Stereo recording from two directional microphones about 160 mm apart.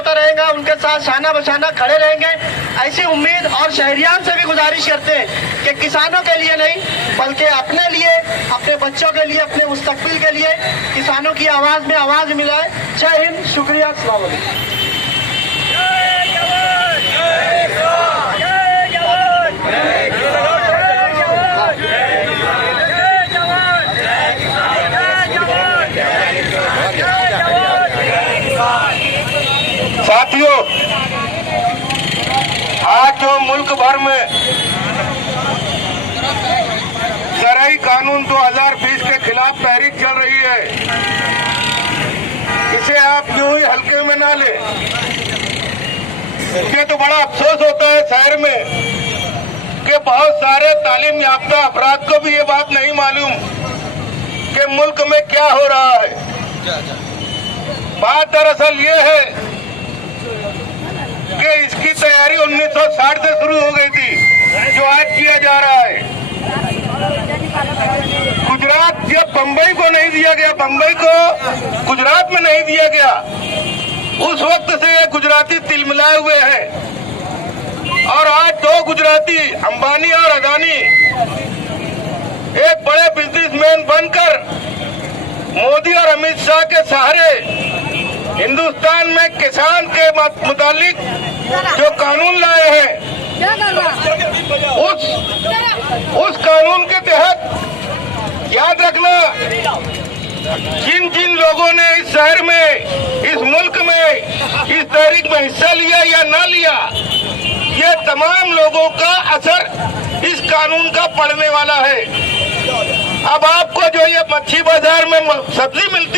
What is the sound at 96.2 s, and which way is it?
A man's voice, 10° left (ahead or behind).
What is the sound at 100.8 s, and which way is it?
A man's voice, 5° left (ahead or behind).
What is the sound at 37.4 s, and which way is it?
A man's voice, 50° left (ahead or behind).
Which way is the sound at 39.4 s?
40° left (ahead or behind).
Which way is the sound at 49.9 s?
35° left (ahead or behind).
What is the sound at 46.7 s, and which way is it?
A man's voice, 50° left (ahead or behind).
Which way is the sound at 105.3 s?
30° left (ahead or behind).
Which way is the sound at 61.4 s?
40° left (ahead or behind).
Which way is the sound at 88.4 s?
40° left (ahead or behind).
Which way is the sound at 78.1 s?
40° left (ahead or behind).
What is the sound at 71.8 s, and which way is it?
A man's voice, 35° left (ahead or behind).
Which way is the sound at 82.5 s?
40° left (ahead or behind).